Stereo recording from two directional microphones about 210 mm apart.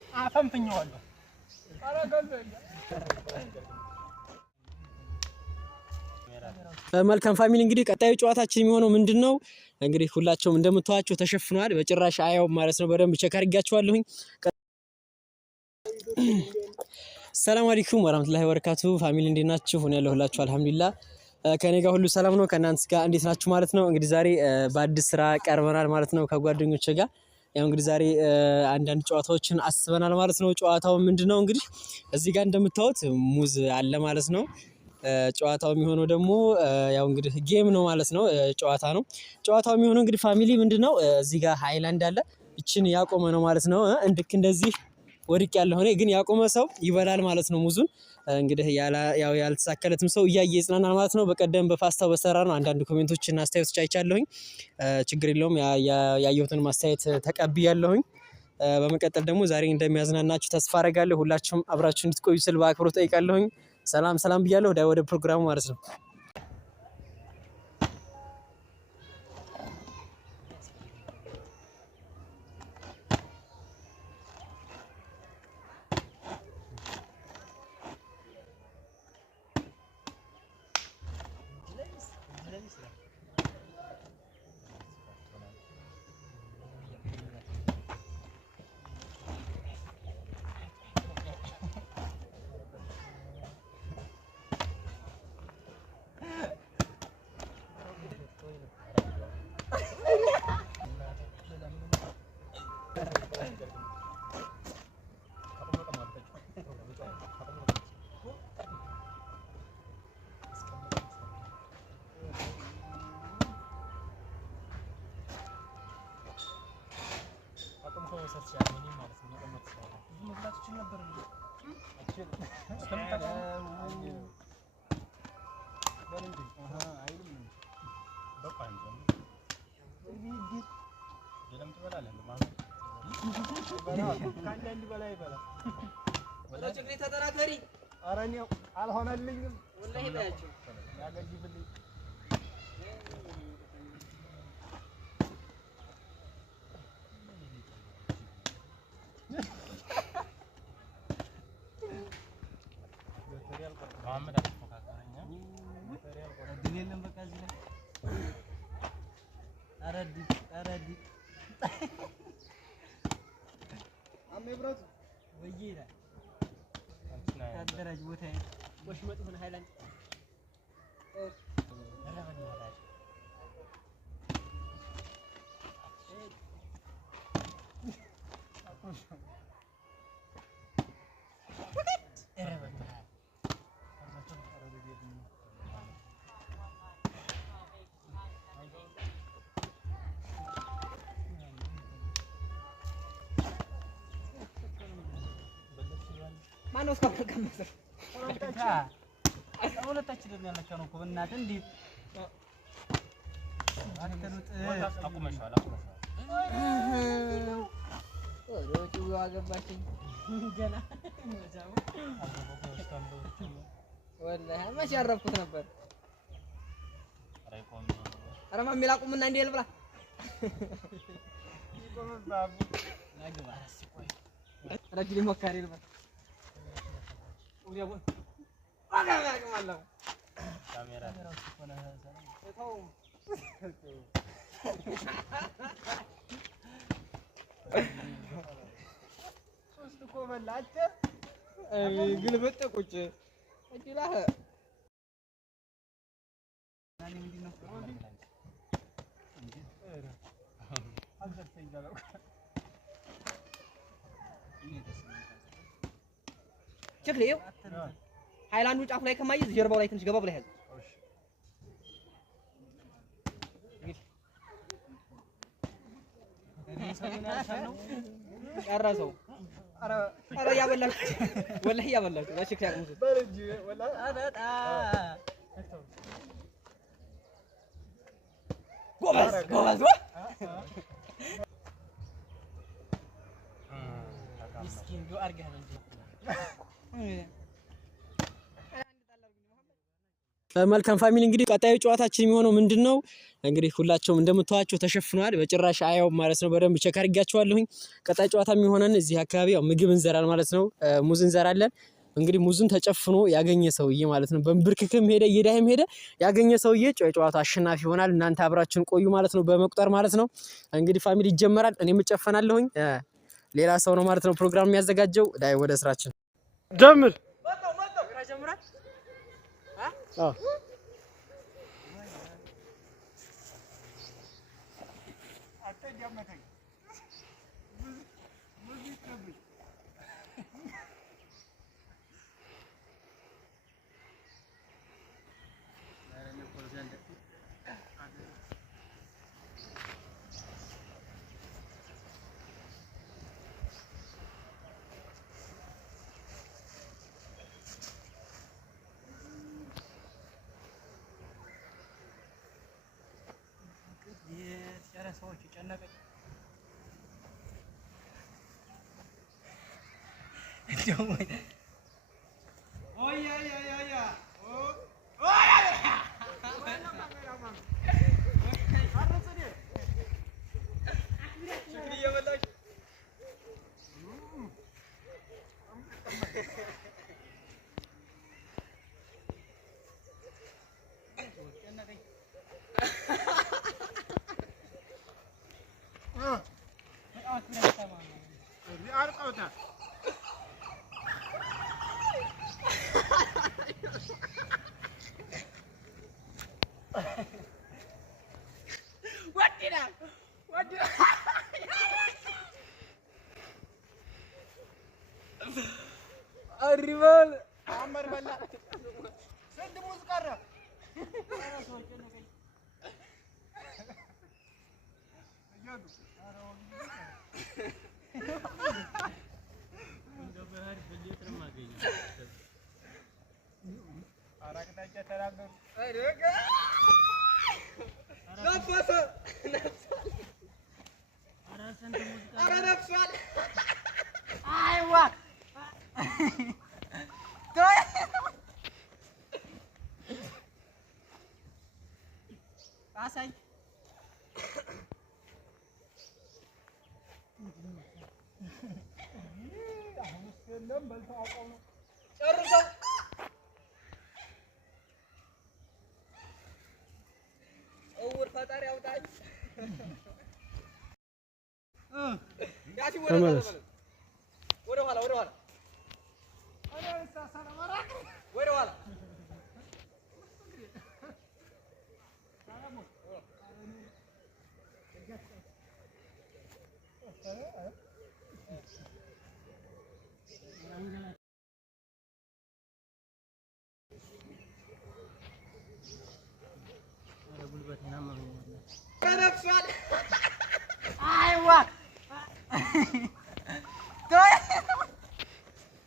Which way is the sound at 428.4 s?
45° left (ahead or behind).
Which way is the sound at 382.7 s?
55° right (ahead or behind).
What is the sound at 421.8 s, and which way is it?
Speech, 45° left (ahead or behind).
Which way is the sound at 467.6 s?
Centre (ahead or behind).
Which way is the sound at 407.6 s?
15° left (ahead or behind).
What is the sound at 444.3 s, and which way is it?
Cough, 45° left (ahead or behind).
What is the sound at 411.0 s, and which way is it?
A man's voice, 10° right (ahead or behind).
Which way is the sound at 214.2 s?
20° left (ahead or behind).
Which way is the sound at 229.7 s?
Centre (ahead or behind).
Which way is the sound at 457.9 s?
45° left (ahead or behind).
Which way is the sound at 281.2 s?
30° left (ahead or behind).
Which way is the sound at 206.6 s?
20° left (ahead or behind).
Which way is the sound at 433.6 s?
45° left (ahead or behind).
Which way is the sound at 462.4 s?
35° left (ahead or behind).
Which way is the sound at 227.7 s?
Centre (ahead or behind).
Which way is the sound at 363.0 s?
40° right (ahead or behind).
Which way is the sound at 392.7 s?
50° right (ahead or behind).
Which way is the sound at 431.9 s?
45° left (ahead or behind).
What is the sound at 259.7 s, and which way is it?
Speech, 30° left (ahead or behind).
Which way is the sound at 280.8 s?
30° left (ahead or behind).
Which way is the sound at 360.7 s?
10° right (ahead or behind).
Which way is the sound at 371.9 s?
60° right (ahead or behind).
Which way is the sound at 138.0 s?
5° left (ahead or behind).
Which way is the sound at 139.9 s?
25° right (ahead or behind).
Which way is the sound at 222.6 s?
5° right (ahead or behind).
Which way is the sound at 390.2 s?
45° left (ahead or behind).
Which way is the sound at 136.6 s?
25° right (ahead or behind).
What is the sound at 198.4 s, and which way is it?
Speech, centre (ahead or behind).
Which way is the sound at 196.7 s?
30° left (ahead or behind).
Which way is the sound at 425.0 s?
10° right (ahead or behind).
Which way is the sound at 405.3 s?
30° right (ahead or behind).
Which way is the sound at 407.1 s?
5° left (ahead or behind).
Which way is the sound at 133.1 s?
Centre (ahead or behind).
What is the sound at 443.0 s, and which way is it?
Speech, 25° right (ahead or behind).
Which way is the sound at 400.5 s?
60° right (ahead or behind).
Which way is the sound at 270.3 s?
35° left (ahead or behind).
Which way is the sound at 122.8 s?
5° left (ahead or behind).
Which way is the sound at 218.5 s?
20° left (ahead or behind).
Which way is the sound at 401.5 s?
60° right (ahead or behind).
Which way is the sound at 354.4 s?
5° right (ahead or behind).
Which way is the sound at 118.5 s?
Centre (ahead or behind).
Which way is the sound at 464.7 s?
30° left (ahead or behind).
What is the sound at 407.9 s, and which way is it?
A man's voice, 5° left (ahead or behind).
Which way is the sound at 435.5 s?
10° right (ahead or behind).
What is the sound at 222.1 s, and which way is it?
Speech, 5° left (ahead or behind).